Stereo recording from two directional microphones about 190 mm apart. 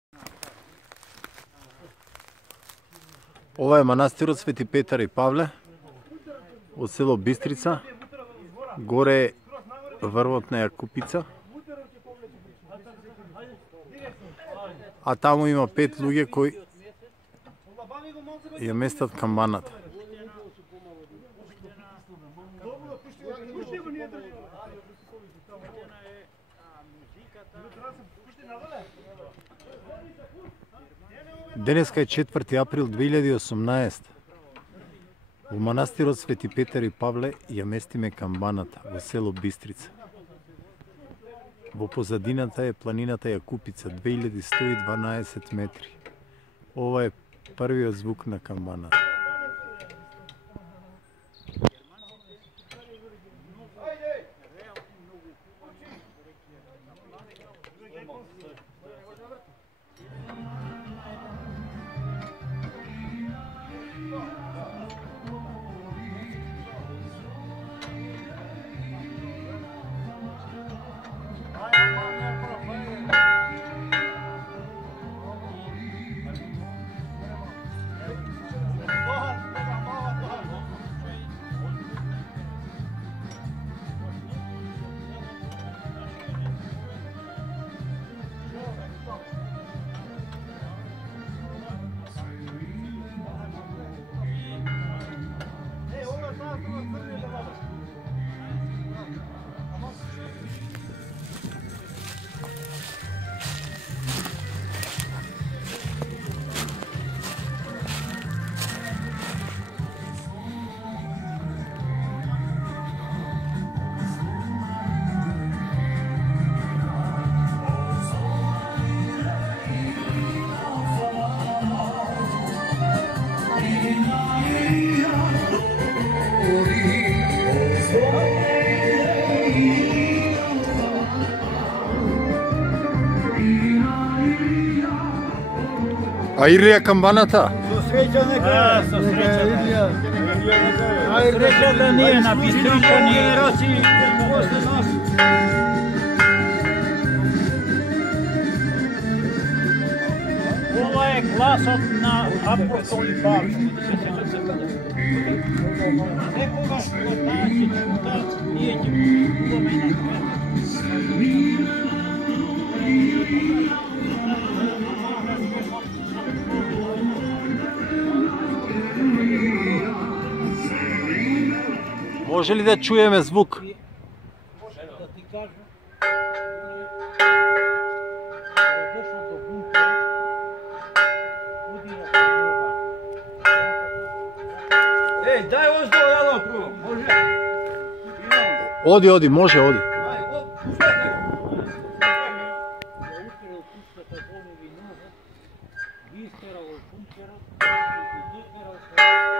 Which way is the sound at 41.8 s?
10° left (ahead or behind).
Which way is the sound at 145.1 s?
5° left (ahead or behind).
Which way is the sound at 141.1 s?
10° right (ahead or behind).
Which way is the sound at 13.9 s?
5° right (ahead or behind).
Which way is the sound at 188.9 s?
30° left (ahead or behind).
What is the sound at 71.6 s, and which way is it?
Music, 5° left (ahead or behind).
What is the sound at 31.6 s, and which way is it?
Speech, 5° left (ahead or behind).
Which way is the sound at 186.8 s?
15° right (ahead or behind).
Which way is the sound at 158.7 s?
35° left (ahead or behind).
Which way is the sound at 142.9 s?
Centre (ahead or behind).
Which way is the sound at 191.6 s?
5° right (ahead or behind).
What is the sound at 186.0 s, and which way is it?
Music, 35° left (ahead or behind).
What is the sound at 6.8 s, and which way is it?
Speech, 5° left (ahead or behind).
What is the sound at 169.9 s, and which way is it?
Music, 35° right (ahead or behind).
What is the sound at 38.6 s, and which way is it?
Speech, 25° left (ahead or behind).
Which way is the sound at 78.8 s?
Centre (ahead or behind).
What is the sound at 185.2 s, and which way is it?
Music, 55° left (ahead or behind).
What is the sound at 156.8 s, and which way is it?
Speech, 40° left (ahead or behind).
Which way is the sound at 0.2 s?
10° right (ahead or behind).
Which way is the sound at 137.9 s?
15° left (ahead or behind).